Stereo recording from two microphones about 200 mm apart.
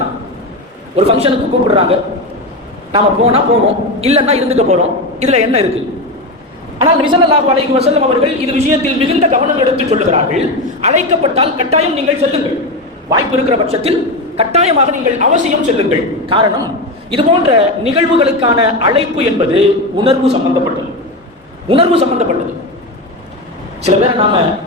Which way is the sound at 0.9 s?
30° right (ahead or behind).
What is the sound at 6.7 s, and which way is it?
A woman's voice, 20° right (ahead or behind).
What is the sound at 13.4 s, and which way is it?
A woman's voice, 30° right (ahead or behind).